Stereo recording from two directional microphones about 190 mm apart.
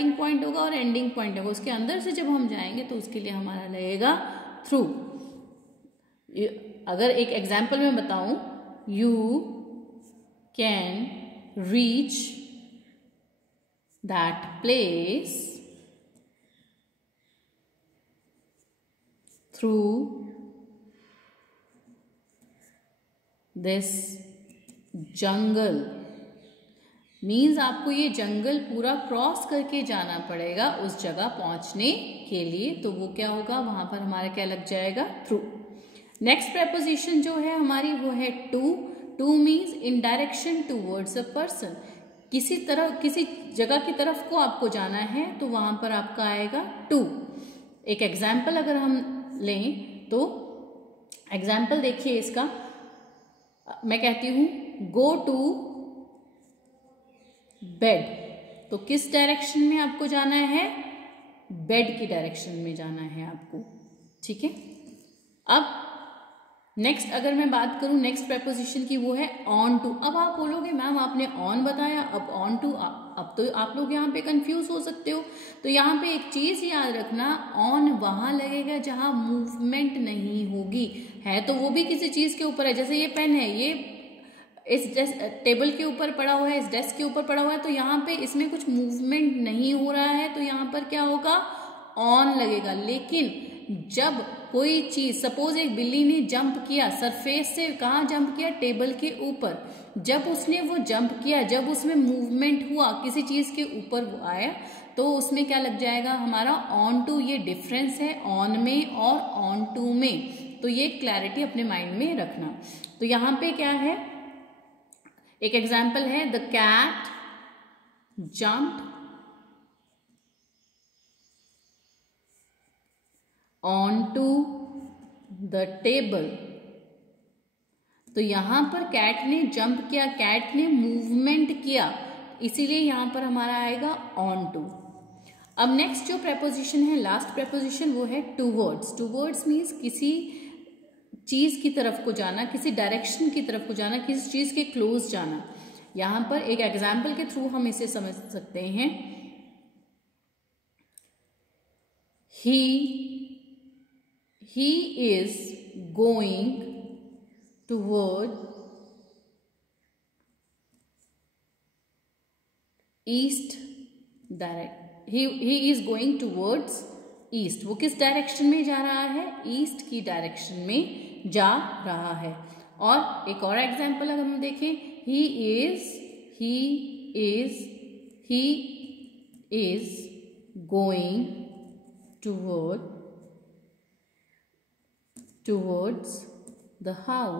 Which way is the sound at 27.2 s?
50° left (ahead or behind).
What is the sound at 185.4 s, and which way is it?
A woman's voice, 50° left (ahead or behind).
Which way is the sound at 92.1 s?
55° left (ahead or behind).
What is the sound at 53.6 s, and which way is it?
A woman's voice, 45° left (ahead or behind).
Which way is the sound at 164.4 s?
50° left (ahead or behind).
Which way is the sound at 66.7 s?
45° left (ahead or behind).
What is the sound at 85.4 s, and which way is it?
A woman's voice, 50° left (ahead or behind).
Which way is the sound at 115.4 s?
50° left (ahead or behind).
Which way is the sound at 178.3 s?
50° left (ahead or behind).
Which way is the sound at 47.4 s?
45° left (ahead or behind).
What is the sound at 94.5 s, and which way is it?
A woman's voice, 55° left (ahead or behind).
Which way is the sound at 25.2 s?
45° left (ahead or behind).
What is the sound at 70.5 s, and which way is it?
A woman's voice, 50° left (ahead or behind).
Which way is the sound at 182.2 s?
45° left (ahead or behind).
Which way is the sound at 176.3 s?
50° left (ahead or behind).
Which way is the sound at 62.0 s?
45° left (ahead or behind).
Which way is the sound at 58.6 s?
45° left (ahead or behind).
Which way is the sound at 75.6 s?
45° left (ahead or behind).